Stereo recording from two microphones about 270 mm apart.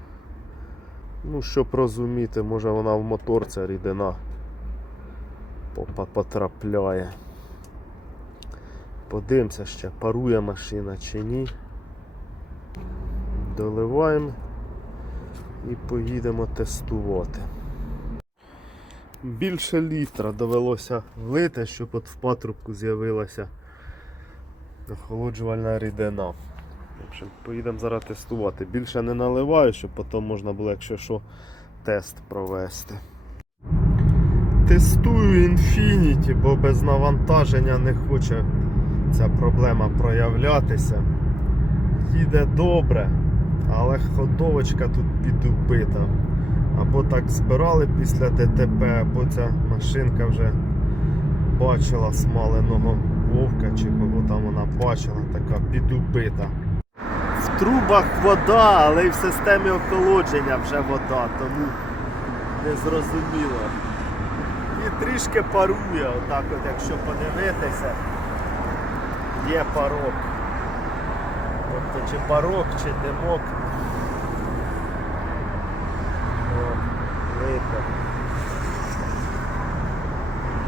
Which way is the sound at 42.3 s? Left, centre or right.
Centre.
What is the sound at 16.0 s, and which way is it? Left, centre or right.
Speech, centre.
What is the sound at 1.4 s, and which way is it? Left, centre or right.
Speech, centre.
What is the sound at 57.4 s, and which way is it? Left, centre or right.
Speech, centre.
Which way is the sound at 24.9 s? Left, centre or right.
Centre.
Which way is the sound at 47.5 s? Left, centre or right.
Centre.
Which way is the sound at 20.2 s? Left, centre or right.
Centre.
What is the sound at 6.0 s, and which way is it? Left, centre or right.
Speech, centre.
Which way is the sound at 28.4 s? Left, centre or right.
Centre.